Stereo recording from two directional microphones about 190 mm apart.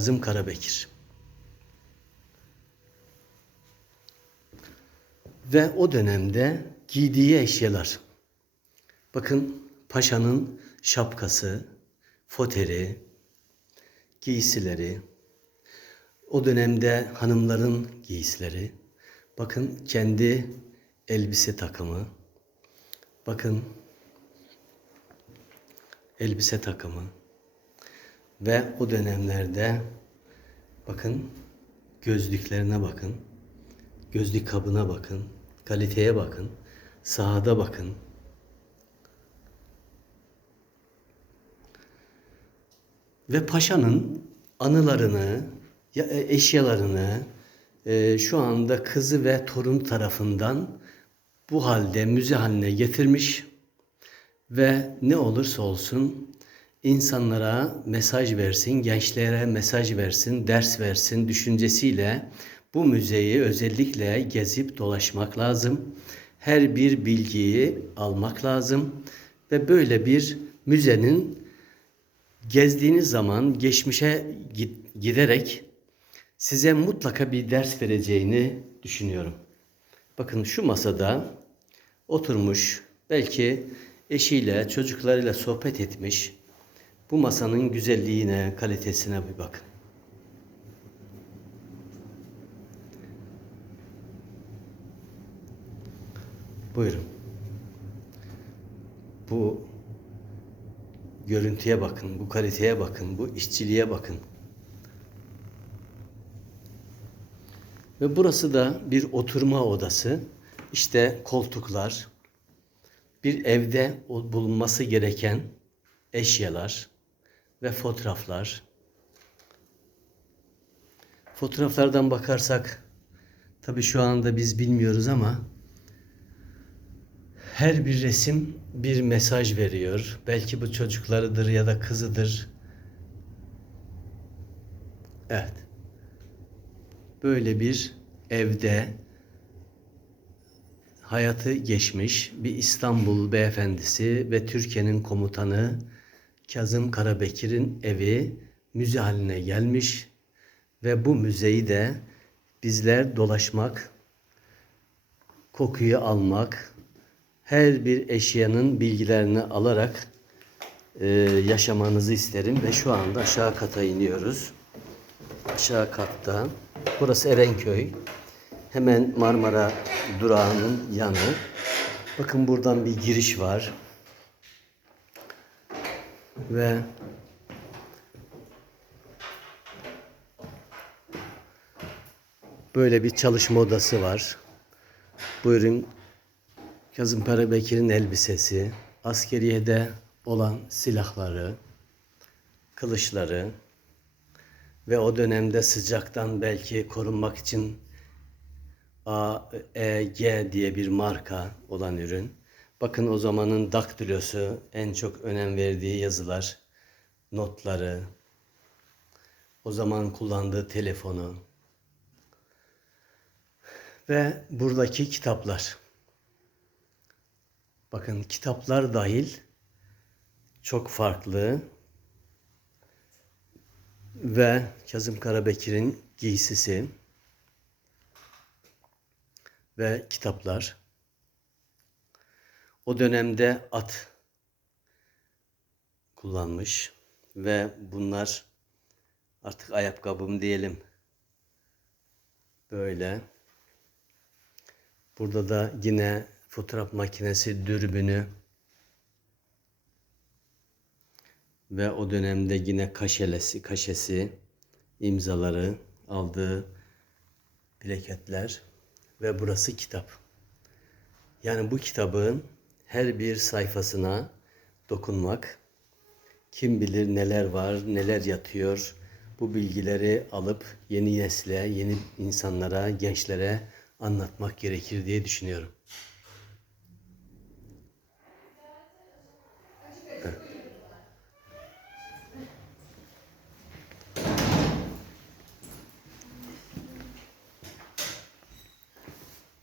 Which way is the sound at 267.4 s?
20° left (ahead or behind).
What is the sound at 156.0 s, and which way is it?
A man's voice, 20° left (ahead or behind).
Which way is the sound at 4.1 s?
20° left (ahead or behind).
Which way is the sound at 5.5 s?
20° left (ahead or behind).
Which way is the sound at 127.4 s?
5° left (ahead or behind).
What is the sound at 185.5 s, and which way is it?
Speech, 15° left (ahead or behind).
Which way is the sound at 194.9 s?
10° left (ahead or behind).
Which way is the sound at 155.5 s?
20° left (ahead or behind).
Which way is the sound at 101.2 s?
15° left (ahead or behind).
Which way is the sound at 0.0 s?
10° left (ahead or behind).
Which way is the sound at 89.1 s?
5° left (ahead or behind).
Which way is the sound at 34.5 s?
20° right (ahead or behind).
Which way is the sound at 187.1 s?
5° left (ahead or behind).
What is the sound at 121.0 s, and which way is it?
A man's voice, 20° left (ahead or behind).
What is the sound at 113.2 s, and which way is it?
Speech, 10° left (ahead or behind).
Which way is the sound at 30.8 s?
10° left (ahead or behind).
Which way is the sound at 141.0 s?
5° left (ahead or behind).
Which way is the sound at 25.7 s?
10° left (ahead or behind).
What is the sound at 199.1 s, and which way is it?
Speech, 10° left (ahead or behind).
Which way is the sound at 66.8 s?
10° left (ahead or behind).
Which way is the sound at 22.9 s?
20° left (ahead or behind).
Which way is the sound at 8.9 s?
15° left (ahead or behind).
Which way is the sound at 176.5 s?
15° left (ahead or behind).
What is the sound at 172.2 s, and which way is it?
Speech, 15° left (ahead or behind).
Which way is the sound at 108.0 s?
25° left (ahead or behind).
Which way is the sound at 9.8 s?
15° left (ahead or behind).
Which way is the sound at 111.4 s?
15° left (ahead or behind).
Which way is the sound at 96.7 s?
15° left (ahead or behind).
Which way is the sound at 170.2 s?
15° left (ahead or behind).